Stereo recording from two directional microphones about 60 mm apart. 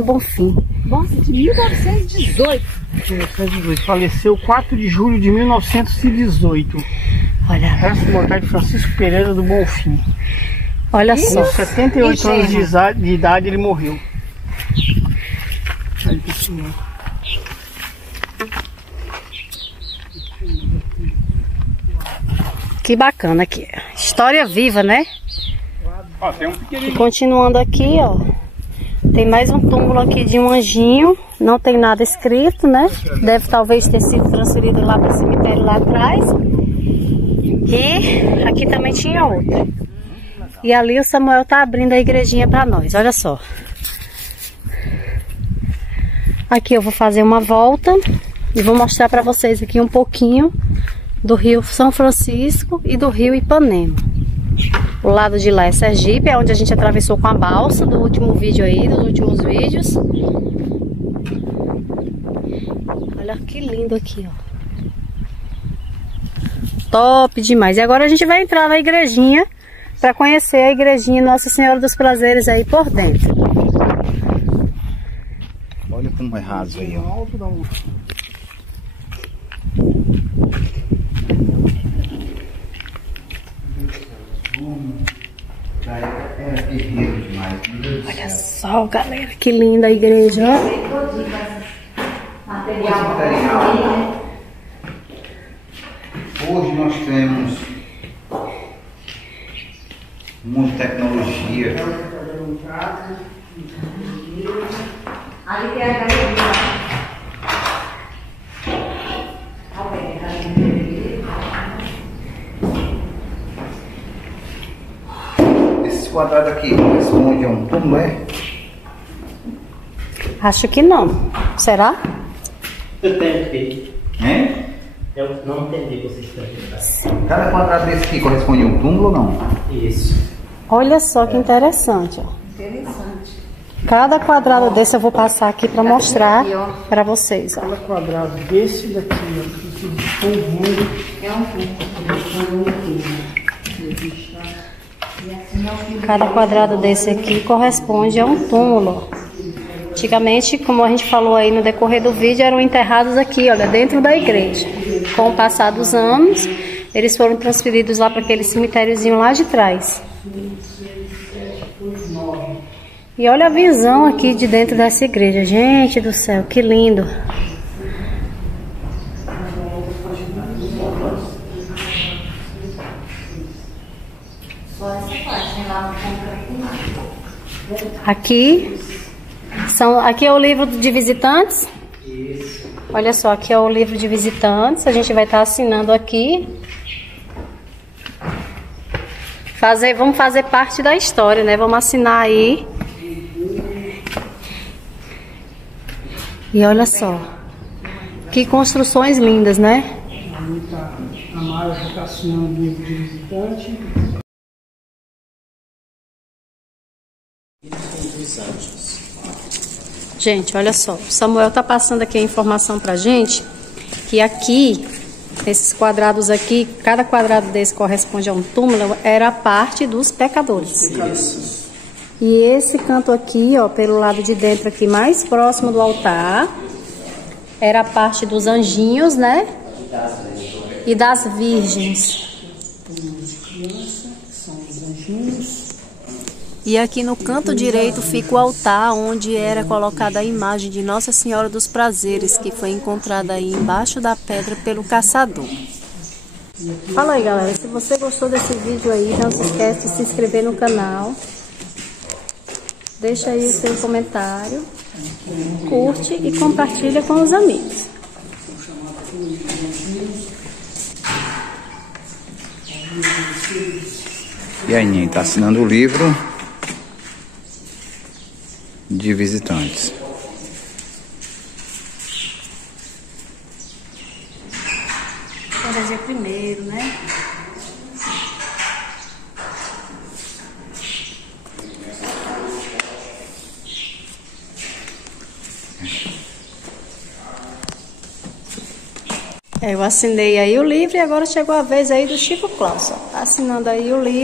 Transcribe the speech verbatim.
Bonfim. Nossa, de mil novecentos e dezoito. mil novecentos e dezoito. Faleceu quatro de julho de mil novecentos e dezoito. Olha. Resto mortal de Francisco Pereira do Bonfim. Olha só. Com setenta e oito anos de, de idade ele morreu. Olha que senhor. Que bacana aqui. História viva, né? Ó, tem um pequenininho. Continuando aqui, ó. Tem mais um túmulo aqui de um anjinho. Não tem nada escrito, né? Deve talvez ter sido transferido lá para o cemitério lá atrás. E aqui também tinha outra. E ali o Samuel tá abrindo a igrejinha para nós. Olha só. Aqui eu vou fazer uma volta e vou mostrar para vocês aqui um pouquinho do Rio São Francisco e do Rio Ipanema. O lado de lá é Sergipe, é onde a gente atravessou com a balsa do último vídeo aí, dos últimos vídeos. Olha que lindo aqui, ó. Top demais. E agora a gente vai entrar na igrejinha para conhecer a igrejinha Nossa Senhora dos Prazeres aí por dentro. Olha como é raso aí, ó. Olha só, galera, que linda a igreja, ó. Material. Hoje nós temos muita tecnologia. Ali tem a galeria. Esse quadrado aqui responde a um túmulo, é? Acho que não. Será? Eu tenho que. É? Eu não entendi o que vocês estão. Cada quadrado desse aqui corresponde a um túmulo ou não? Isso. Olha só que interessante, ó. Interessante. Cada quadrado desse eu vou passar aqui para mostrar para vocês. Ó. Cada quadrado desse daqui, ó, que é um túmulo. Cada quadrado desse aqui corresponde a um túmulo. Antigamente, como a gente falou aí no decorrer do vídeo, eram enterrados aqui, olha, dentro da igreja. Com o passar dos anos, eles foram transferidos lá para aquele cemitériozinho lá de trás. E olha a visão aqui de dentro dessa igreja. Gente do céu, que lindo. Aqui são, aqui é o livro de visitantes. Isso. Olha só, aqui é o livro de visitantes. A gente vai estar assinando aqui. Fazer, vamos fazer parte da história, né? Vamos assinar aí. E olha só, que construções lindas, né? A Mara já está assinando o livro de visitante. Gente, olha só, o Samuel tá passando aqui a informação pra gente que aqui, esses quadrados aqui, cada quadrado desse corresponde a um túmulo, era a parte dos pecadores. Isso. E esse canto aqui, ó, pelo lado de dentro aqui, mais próximo do altar, era a parte dos anjinhos, né? E das virgens. São os anjinhos. E aqui no canto direito fica o altar onde era colocada a imagem de Nossa Senhora dos Prazeres, que foi encontrada aí embaixo da pedra pelo caçador. Fala aí, galera, se você gostou desse vídeo aí, não se esquece de se inscrever no canal. Deixa aí o seu comentário, curte e compartilha com os amigos. E a Aninha está assinando o livro de visitantes. Era dia primeiro, né? É, eu assinei aí o livro e agora chegou a vez aí do Chico Claus, ó, assinando aí o livro.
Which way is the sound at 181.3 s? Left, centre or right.
Left.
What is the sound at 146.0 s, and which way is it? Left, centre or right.
A woman's voice, centre.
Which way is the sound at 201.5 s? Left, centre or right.
Centre.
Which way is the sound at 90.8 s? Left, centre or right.
Centre.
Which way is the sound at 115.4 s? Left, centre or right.
Centre.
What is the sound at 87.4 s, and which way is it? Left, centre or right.
Music, right.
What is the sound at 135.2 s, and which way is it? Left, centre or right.
A woman's voice, left.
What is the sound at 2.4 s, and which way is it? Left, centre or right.
Speech, right.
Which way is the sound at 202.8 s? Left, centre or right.
Centre.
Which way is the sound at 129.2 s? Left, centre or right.
Centre.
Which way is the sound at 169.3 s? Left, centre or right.
Centre.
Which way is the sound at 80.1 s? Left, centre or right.
Right.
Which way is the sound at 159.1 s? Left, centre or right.
Left.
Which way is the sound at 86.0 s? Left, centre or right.
Centre.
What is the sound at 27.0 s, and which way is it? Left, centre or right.
Speech, left.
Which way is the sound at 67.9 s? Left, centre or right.
Left.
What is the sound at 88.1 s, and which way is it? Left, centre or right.
Speech, centre.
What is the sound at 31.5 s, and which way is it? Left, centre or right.
Speech, left.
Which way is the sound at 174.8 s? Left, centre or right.
Centre.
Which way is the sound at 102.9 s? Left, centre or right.
Centre.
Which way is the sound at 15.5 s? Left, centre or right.
Right.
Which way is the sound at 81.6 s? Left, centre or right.
Right.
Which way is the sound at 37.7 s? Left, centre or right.
Left.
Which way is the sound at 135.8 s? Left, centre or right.
Left.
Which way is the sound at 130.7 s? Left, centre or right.
Left.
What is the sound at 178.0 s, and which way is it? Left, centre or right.
A woman's voice, left.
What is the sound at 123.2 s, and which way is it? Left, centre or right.
A man's voice, centre.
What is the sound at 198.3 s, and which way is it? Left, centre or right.
A woman's voice, centre.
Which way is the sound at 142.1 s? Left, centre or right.
Centre.